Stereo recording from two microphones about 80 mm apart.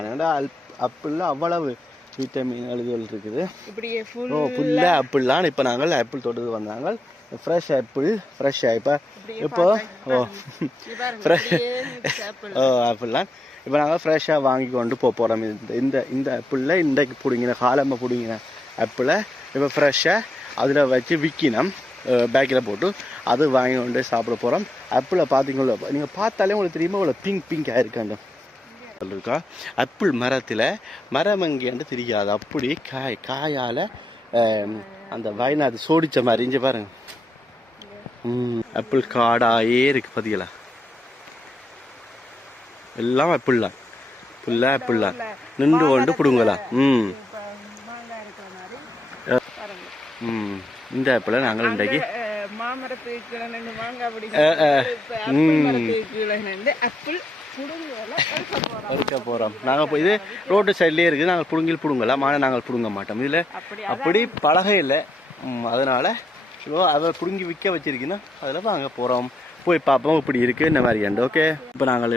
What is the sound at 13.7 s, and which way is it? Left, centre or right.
Speech, centre.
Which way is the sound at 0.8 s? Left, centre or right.
Right.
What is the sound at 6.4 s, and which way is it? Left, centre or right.
Speech, centre.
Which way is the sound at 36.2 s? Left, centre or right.
Right.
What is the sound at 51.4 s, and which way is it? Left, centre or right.
Speech, right.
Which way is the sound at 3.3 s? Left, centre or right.
Right.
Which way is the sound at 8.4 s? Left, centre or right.
Right.